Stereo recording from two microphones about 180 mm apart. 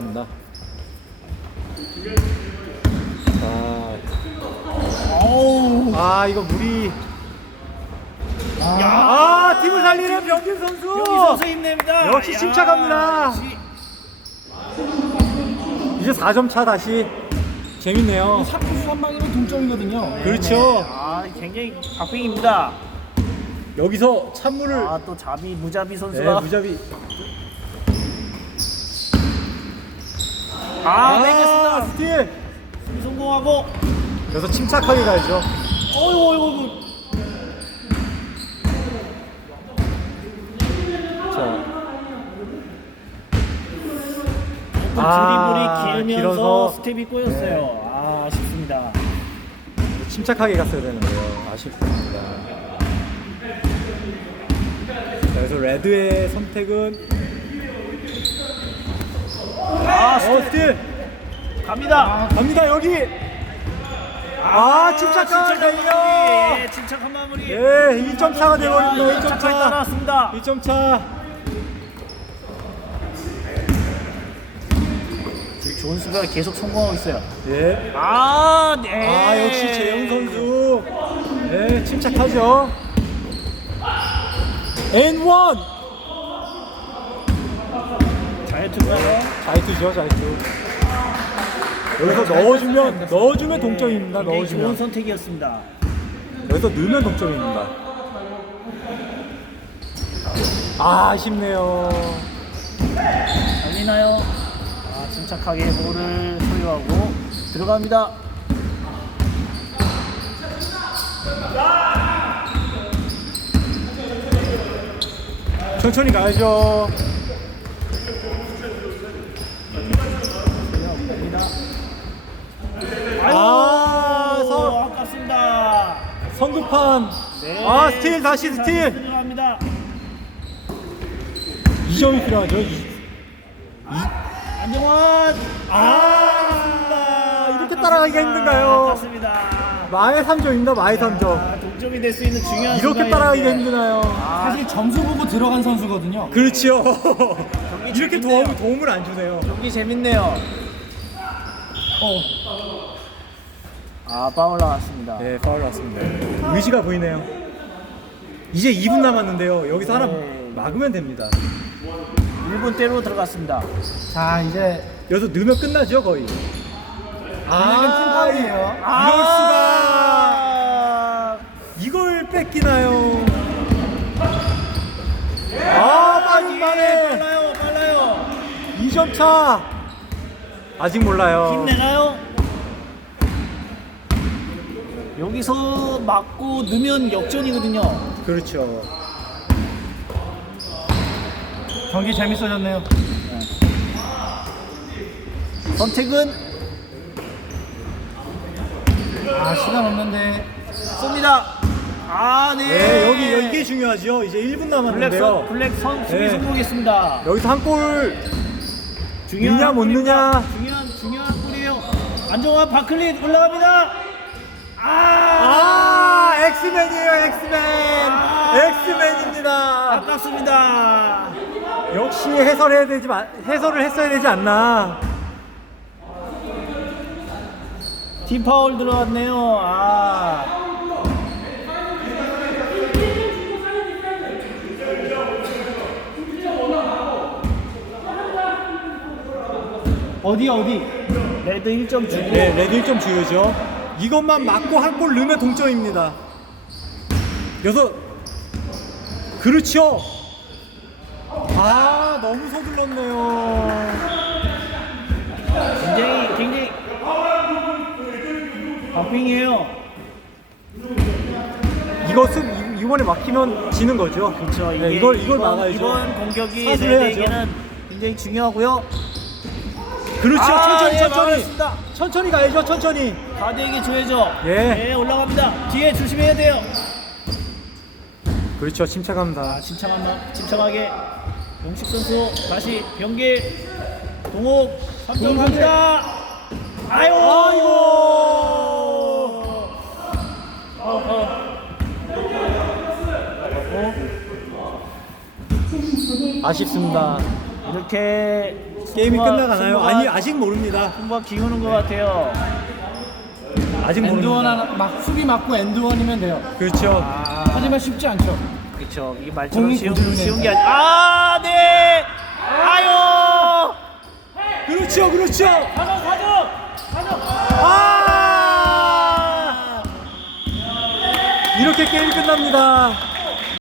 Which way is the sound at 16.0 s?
10° right (ahead or behind).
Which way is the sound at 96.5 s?
20° left (ahead or behind).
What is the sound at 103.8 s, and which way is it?
Speech, 70° left (ahead or behind).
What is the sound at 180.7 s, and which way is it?
Speech, centre (ahead or behind).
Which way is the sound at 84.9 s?
30° left (ahead or behind).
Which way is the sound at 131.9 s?
30° left (ahead or behind).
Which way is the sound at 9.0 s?
10° left (ahead or behind).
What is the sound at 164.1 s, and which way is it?
Speech, 15° left (ahead or behind).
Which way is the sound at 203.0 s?
45° right (ahead or behind).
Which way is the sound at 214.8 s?
75° left (ahead or behind).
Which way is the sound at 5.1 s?
65° left (ahead or behind).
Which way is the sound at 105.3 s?
15° left (ahead or behind).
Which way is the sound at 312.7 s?
5° right (ahead or behind).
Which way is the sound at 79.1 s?
45° right (ahead or behind).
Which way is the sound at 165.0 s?
70° right (ahead or behind).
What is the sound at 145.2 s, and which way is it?
Speech, 35° left (ahead or behind).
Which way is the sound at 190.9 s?
35° left (ahead or behind).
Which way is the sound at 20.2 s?
45° right (ahead or behind).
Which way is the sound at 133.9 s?
45° left (ahead or behind).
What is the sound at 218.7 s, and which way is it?
A man's voice, 60° left (ahead or behind).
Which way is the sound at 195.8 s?
15° right (ahead or behind).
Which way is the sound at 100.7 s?
25° left (ahead or behind).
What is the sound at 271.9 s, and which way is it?
Speech, 25° right (ahead or behind).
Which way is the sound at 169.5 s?
55° right (ahead or behind).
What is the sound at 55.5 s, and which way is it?
Speech, 50° right (ahead or behind).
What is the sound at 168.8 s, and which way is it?
Speech, 20° right (ahead or behind).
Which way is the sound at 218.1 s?
65° left (ahead or behind).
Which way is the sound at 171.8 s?
65° right (ahead or behind).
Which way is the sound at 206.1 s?
50° right (ahead or behind).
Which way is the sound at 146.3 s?
50° right (ahead or behind).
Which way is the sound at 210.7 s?
70° left (ahead or behind).